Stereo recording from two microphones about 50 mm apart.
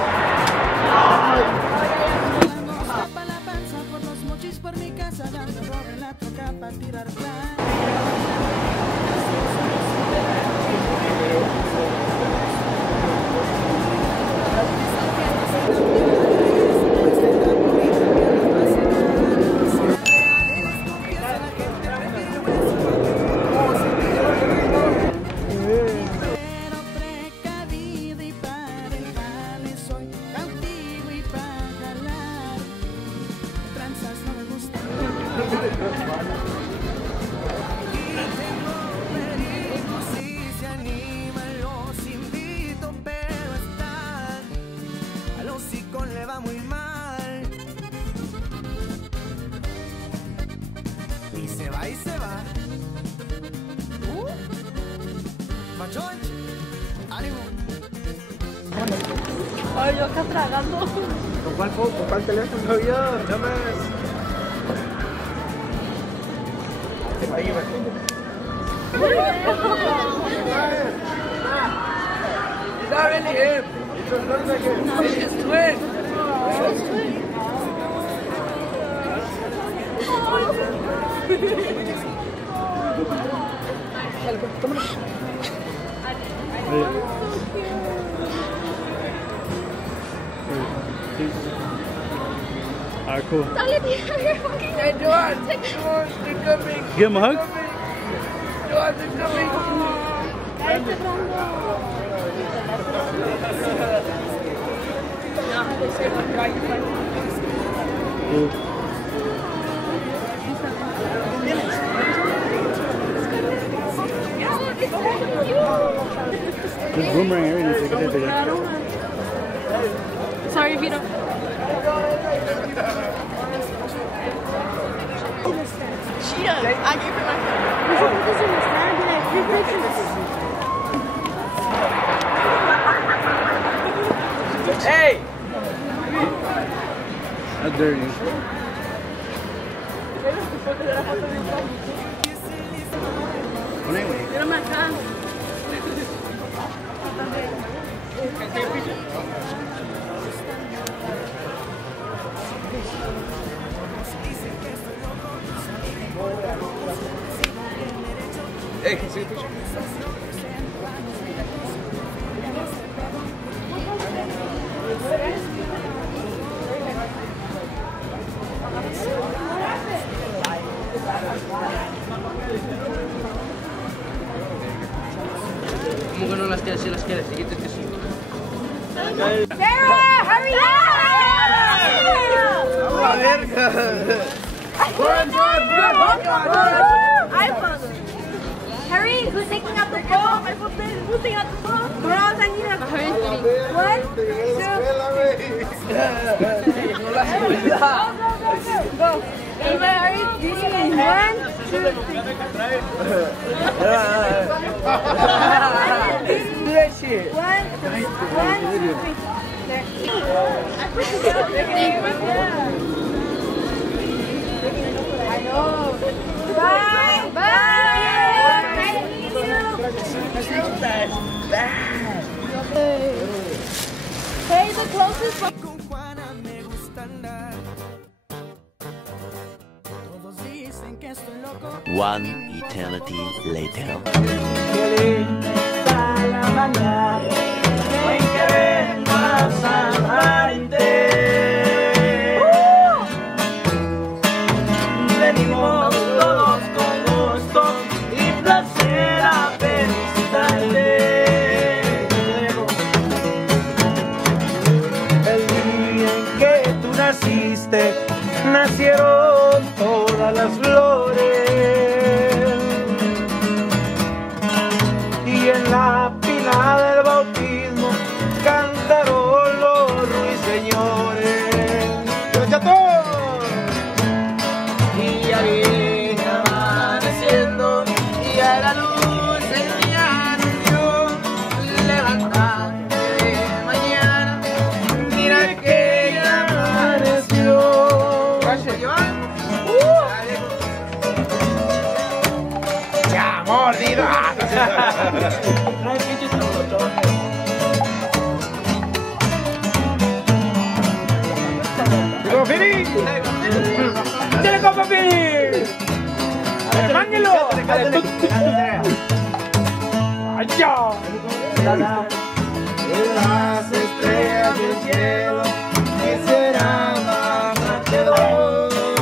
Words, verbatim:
Muy mal y se va y se va. Uh, machón, ánimo. Ay, yo acá tragando. ¿Con cuál foto? ¿Con cuál teléfono? Yo, no más. Ahí va. Not really him. It just looks like it. It's twin. Alright, cool. Hey, Joanne, Joanne, they're coming. Give him a hug. Joanne, they're coming. Cool. This boomerang area. Sorry, Vito. Cheetah. I gave her my phone. Hey! How dare you? Anyway. Mira más acá. Hey, can you see the picture? ¿Cómo que no las quieres? Si las quieres, dijiste que sí. Sarah, hurry up! ¡A verga! Hurry, who's taking out the ball? Who's taking out the ball? Girls, I need a hurry. One, two, go, go, go. Ava, are you doing it? One, two, three. Do that shit. One, one, two, three. There. I know. Bye. Bye. Nice to meet you. Hey, the closest one. One eternity later. Venimos todos con gusto y placer a felicitarte. El día en que tú naciste, nacieron todas las flores, y en la pila del bautismo cantaron los ruiseñores. Y ya viene amaneciendo y a la luz el día nació. Levántate de mañana, mira que ya amaneció. ¡Ya, mordida! ¡Confini! ¡Dale con Confini! ¡Mángelo! ¡Allá! Las estrellas del cielo quisieran amarte.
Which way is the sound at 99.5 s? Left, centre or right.
Right.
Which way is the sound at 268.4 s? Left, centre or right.
Centre.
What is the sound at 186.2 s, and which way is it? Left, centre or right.
Speech, right.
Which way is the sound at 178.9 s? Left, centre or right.
Left.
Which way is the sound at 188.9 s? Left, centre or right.
Left.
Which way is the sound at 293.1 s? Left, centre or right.
Right.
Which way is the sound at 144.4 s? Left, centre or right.
Right.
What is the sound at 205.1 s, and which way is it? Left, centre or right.
Chatter, centre.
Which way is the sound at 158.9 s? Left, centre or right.
Centre.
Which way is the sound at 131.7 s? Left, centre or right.
Left.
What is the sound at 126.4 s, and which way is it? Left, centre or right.
Speech, centre.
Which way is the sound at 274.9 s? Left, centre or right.
Centre.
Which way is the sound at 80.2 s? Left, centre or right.
Right.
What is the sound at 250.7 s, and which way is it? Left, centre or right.
Music, centre.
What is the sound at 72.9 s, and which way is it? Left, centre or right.
Speech, right.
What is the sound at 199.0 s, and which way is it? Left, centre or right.
Speech, left.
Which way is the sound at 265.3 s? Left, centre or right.
Centre.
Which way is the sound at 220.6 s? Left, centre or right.
Left.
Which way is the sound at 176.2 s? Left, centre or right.
Centre.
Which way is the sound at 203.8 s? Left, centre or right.
Right.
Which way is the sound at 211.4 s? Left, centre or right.
Left.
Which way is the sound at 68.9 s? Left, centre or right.
Right.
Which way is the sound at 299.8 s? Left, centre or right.
Centre.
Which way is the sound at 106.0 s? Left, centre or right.
Right.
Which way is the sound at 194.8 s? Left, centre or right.
Centre.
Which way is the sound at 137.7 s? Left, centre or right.
Centre.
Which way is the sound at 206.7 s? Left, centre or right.
Right.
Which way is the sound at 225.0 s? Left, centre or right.
Right.